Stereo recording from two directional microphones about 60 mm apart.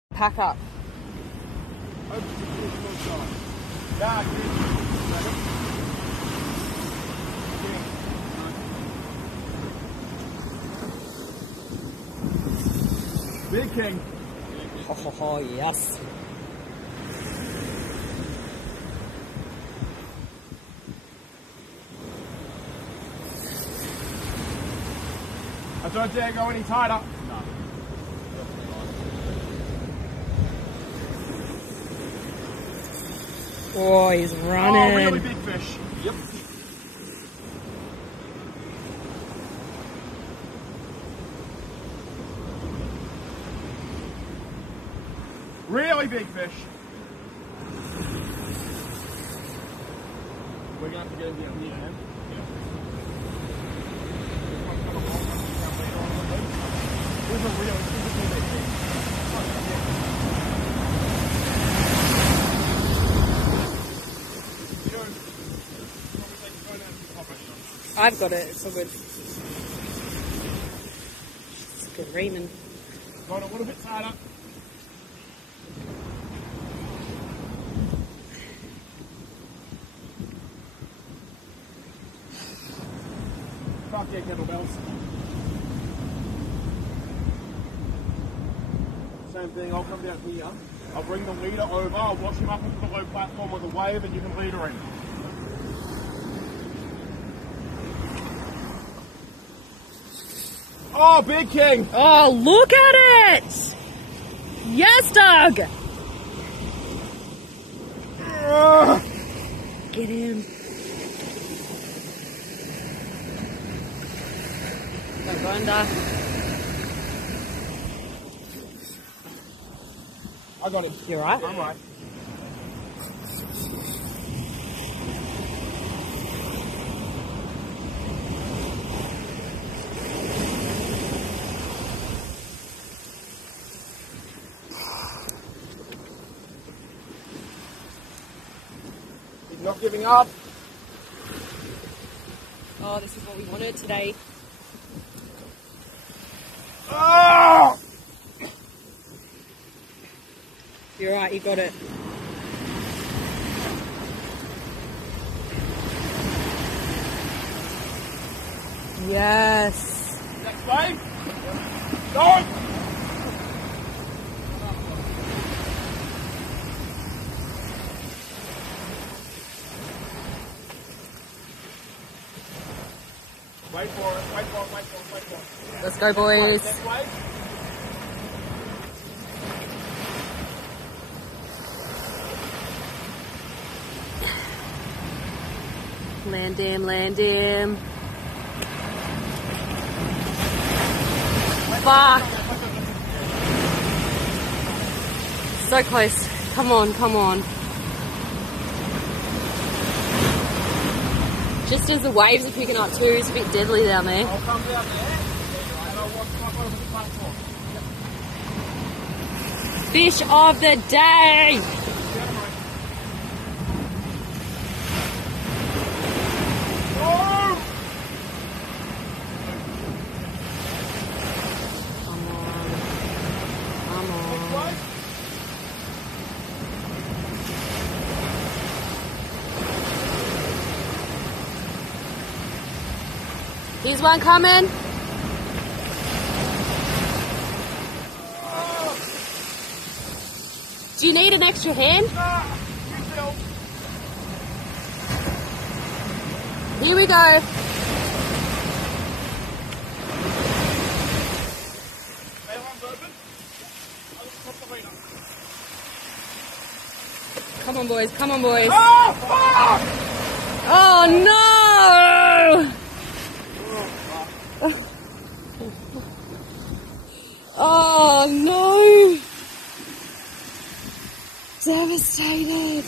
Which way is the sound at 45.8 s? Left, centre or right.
Centre.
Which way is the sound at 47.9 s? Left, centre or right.
Right.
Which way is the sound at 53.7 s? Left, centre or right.
Centre.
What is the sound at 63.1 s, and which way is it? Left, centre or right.
Waves, right.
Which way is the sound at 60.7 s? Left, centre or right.
Centre.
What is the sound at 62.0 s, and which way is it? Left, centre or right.
Waves, right.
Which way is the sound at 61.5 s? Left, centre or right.
Right.